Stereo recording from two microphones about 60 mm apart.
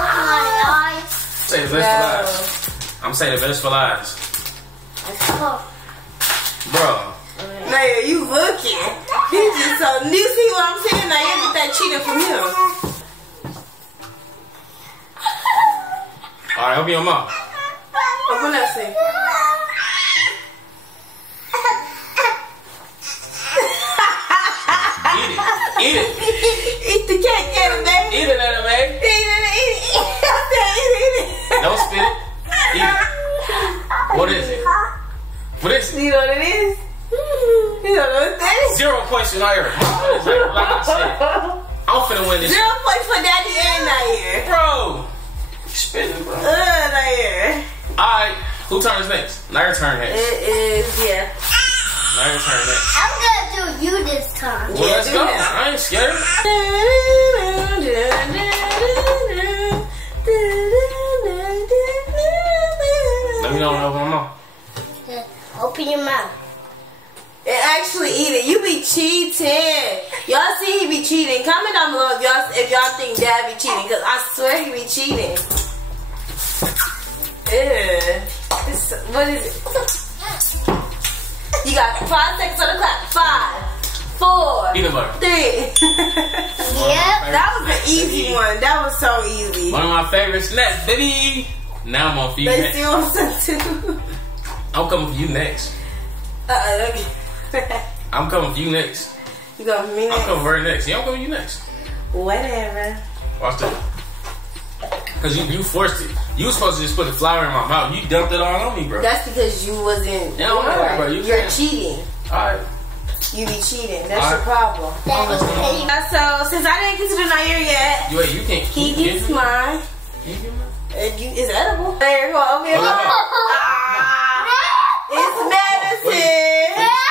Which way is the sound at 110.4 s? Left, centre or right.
Centre.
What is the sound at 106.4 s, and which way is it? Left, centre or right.
A man's voice, centre.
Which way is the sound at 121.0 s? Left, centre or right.
Centre.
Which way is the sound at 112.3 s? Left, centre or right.
Centre.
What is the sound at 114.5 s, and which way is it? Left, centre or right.
A woman's voice, centre.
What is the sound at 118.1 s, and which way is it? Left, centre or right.
A man's voice, centre.